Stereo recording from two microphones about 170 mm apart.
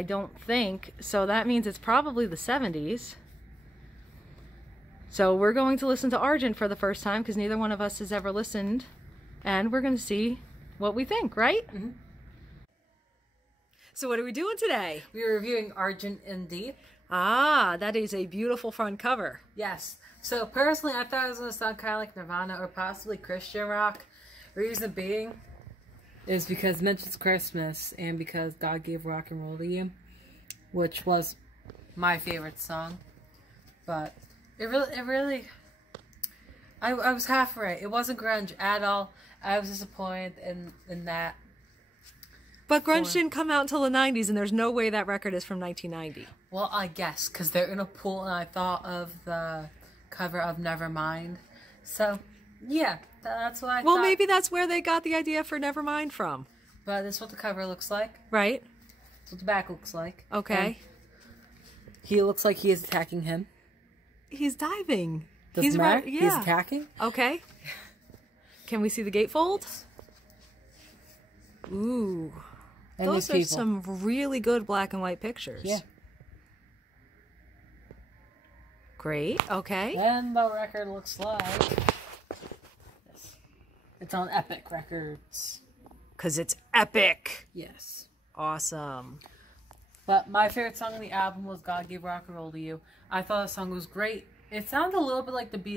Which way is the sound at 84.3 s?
25° right (ahead or behind).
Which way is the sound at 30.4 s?
70° right (ahead or behind).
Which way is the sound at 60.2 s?
Centre (ahead or behind).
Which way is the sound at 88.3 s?
5° left (ahead or behind).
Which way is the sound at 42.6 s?
Centre (ahead or behind).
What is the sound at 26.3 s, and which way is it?
Speech, 40° right (ahead or behind).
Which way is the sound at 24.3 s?
Centre (ahead or behind).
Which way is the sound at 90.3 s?
5° right (ahead or behind).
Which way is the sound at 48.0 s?
5° left (ahead or behind).